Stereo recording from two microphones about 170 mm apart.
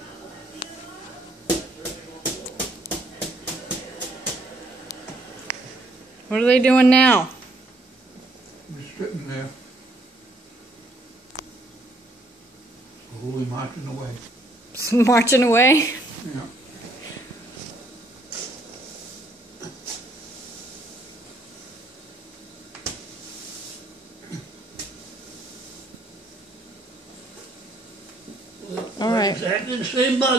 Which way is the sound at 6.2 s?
5° left (ahead or behind).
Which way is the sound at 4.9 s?
20° left (ahead or behind).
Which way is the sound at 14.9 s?
15° left (ahead or behind).